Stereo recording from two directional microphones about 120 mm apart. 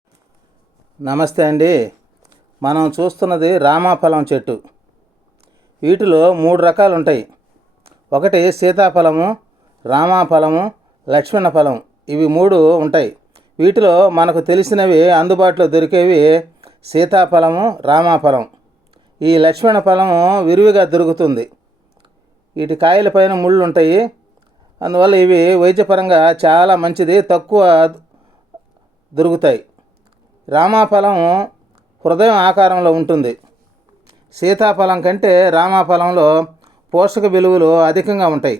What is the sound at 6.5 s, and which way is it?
Speech, 45° right (ahead or behind).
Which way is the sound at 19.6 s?
40° right (ahead or behind).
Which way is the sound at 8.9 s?
25° right (ahead or behind).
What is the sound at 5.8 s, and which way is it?
Speech, 25° right (ahead or behind).